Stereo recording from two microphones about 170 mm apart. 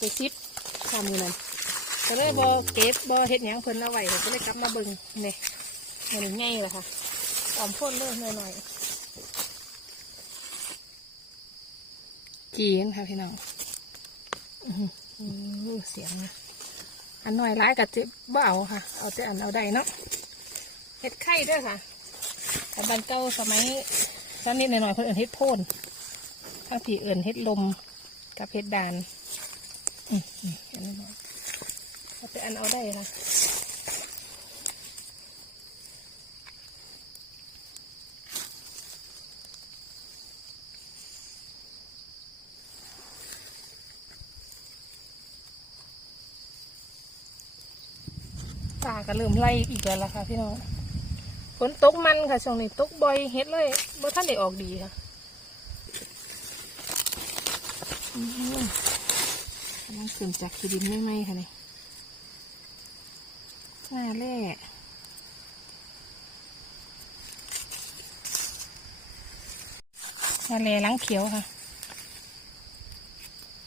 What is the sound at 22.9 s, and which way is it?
Speech, 35° left (ahead or behind).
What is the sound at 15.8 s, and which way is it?
Speech, 80° left.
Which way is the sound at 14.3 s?
Centre (ahead or behind).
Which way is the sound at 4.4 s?
55° left (ahead or behind).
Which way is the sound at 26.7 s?
40° left (ahead or behind).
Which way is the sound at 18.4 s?
90° left.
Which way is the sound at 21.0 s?
65° left (ahead or behind).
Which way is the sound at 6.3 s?
30° left (ahead or behind).